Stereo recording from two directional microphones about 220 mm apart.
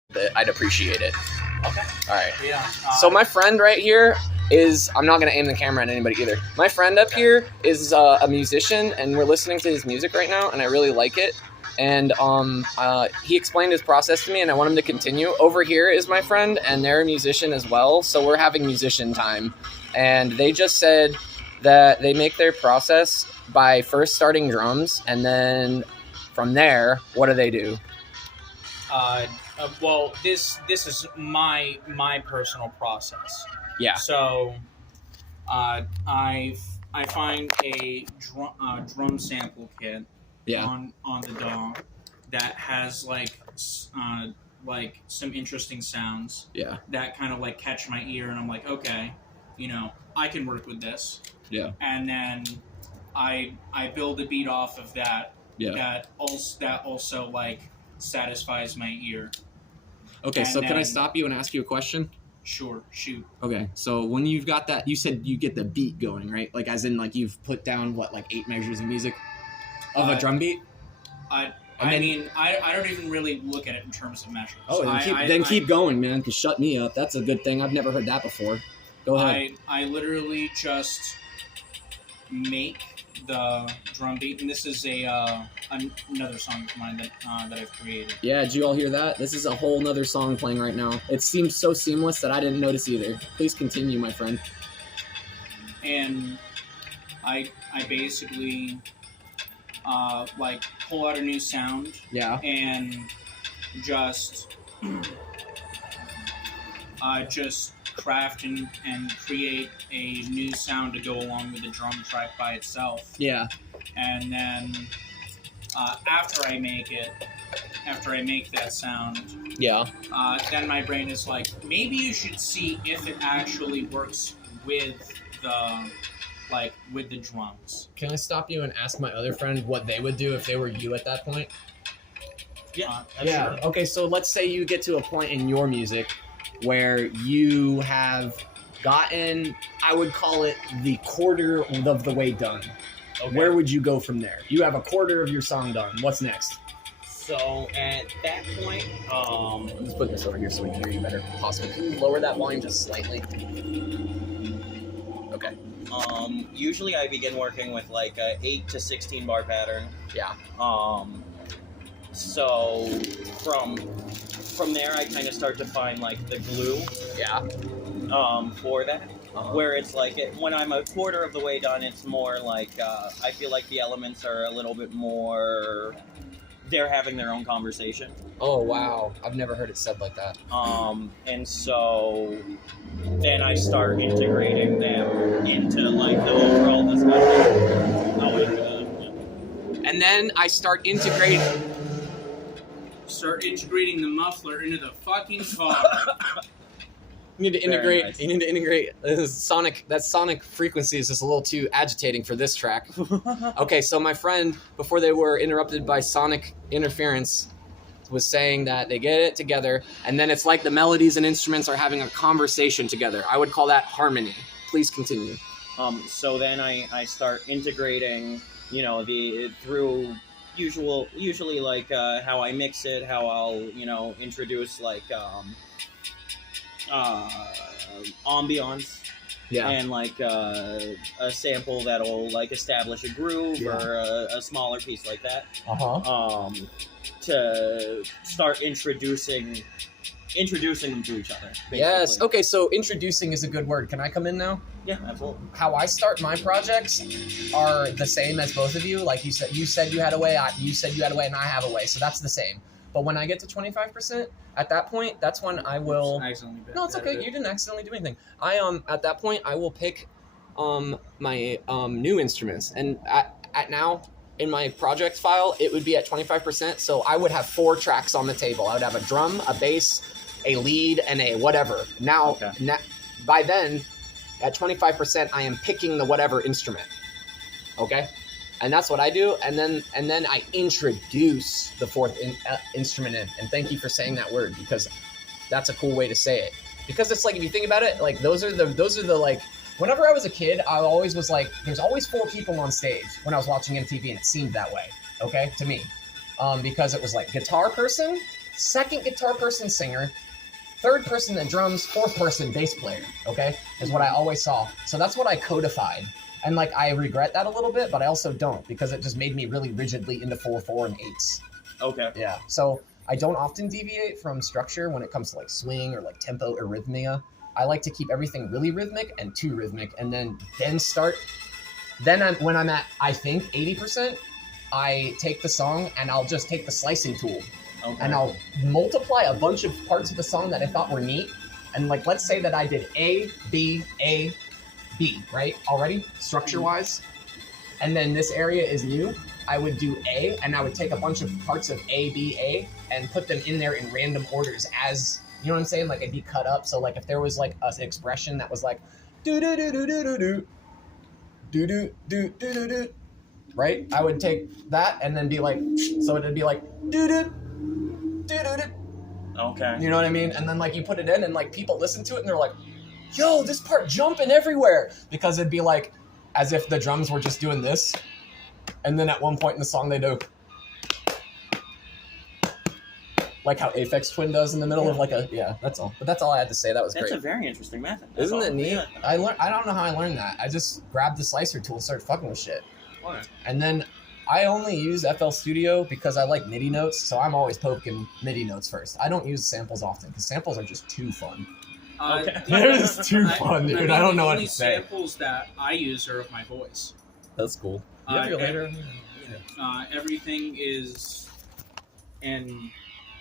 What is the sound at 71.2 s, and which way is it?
A man's voice, 40° right (ahead or behind).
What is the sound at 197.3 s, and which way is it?
A man's voice, 25° right (ahead or behind).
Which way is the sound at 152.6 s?
15° right (ahead or behind).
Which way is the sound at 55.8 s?
40° right (ahead or behind).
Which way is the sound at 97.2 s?
40° right (ahead or behind).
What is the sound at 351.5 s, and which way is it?
Speech, 15° right (ahead or behind).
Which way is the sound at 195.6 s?
20° right (ahead or behind).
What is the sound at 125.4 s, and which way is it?
Speech, 40° right (ahead or behind).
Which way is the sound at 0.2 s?
Centre (ahead or behind).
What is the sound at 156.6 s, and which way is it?
Speech, 20° right (ahead or behind).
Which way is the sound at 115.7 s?
30° left (ahead or behind).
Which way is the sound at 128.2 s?
35° right (ahead or behind).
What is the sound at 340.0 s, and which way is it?
Speech, 10° right (ahead or behind).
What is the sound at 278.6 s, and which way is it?
Speech, 20° right (ahead or behind).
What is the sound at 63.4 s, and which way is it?
A man's voice, 25° right (ahead or behind).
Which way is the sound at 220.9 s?
20° right (ahead or behind).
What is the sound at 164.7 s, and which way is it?
Speech, 20° right (ahead or behind).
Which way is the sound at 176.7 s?
15° right (ahead or behind).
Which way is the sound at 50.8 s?
40° right (ahead or behind).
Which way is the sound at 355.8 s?
15° right (ahead or behind).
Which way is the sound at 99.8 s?
40° right (ahead or behind).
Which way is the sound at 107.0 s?
40° right (ahead or behind).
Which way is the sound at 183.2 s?
20° right (ahead or behind).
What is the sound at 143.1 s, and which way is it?
Speech, 35° right (ahead or behind).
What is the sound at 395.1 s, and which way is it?
Speech, 50° right (ahead or behind).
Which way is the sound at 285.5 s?
20° right (ahead or behind).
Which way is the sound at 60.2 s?
30° right (ahead or behind).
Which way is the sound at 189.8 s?
20° right (ahead or behind).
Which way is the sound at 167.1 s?
15° right (ahead or behind).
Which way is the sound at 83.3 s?
35° right (ahead or behind).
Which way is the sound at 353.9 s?
15° right (ahead or behind).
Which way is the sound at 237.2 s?
20° right (ahead or behind).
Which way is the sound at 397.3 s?
20° right (ahead or behind).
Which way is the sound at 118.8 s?
40° right (ahead or behind).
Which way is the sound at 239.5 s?
50° right (ahead or behind).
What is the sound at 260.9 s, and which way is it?
Speech, 25° right (ahead or behind).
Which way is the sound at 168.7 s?
20° right (ahead or behind).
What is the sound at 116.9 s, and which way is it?
Speech, 35° right (ahead or behind).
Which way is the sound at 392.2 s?
15° right (ahead or behind).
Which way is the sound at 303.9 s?
15° right (ahead or behind).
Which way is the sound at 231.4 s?
15° right (ahead or behind).